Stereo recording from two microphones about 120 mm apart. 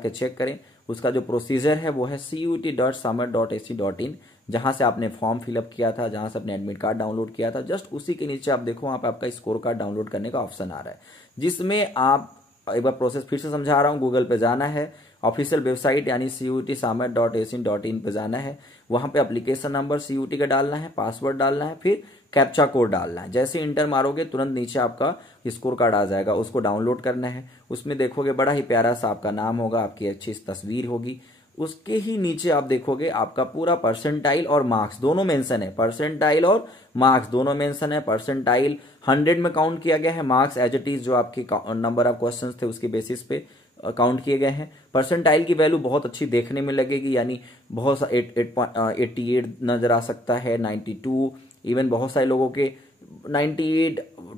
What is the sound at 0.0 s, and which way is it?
Speech, 30° left (ahead or behind).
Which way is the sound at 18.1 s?
35° left (ahead or behind).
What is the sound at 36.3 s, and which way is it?
Speech, 40° left (ahead or behind).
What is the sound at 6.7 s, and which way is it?
Speech, 30° left (ahead or behind).